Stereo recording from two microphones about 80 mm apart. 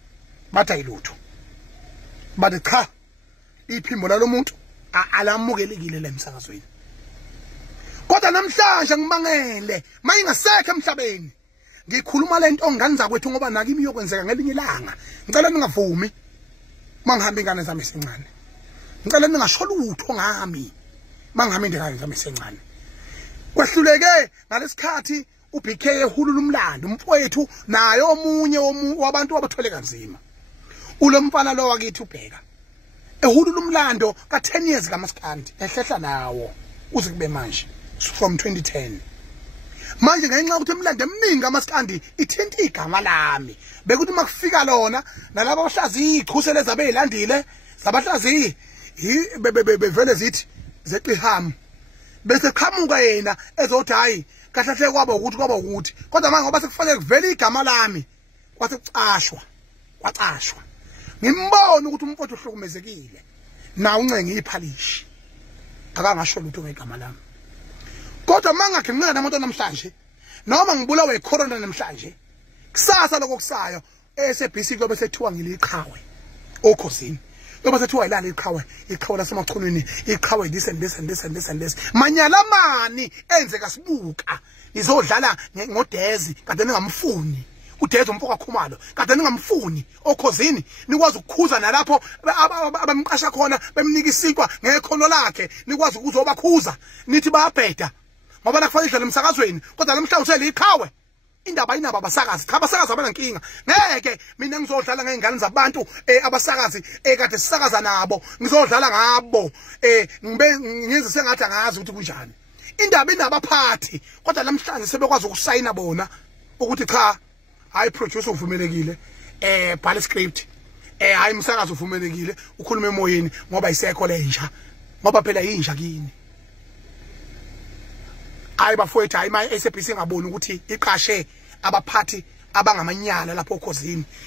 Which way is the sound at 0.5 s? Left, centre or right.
Right.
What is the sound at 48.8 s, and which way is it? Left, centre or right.
Speech, right.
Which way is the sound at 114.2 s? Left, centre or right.
Centre.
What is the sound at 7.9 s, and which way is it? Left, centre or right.
A man's voice, right.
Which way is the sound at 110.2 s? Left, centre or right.
Right.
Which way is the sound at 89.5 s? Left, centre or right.
Centre.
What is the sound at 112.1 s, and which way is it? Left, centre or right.
Speech, right.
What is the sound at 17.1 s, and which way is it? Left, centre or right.
A man's voice, right.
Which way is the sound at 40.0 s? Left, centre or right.
Right.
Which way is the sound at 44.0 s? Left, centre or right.
Right.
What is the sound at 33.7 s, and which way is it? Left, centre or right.
Speech, right.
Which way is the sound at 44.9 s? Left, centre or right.
Right.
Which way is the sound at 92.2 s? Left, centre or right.
Right.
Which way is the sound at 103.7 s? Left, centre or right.
Centre.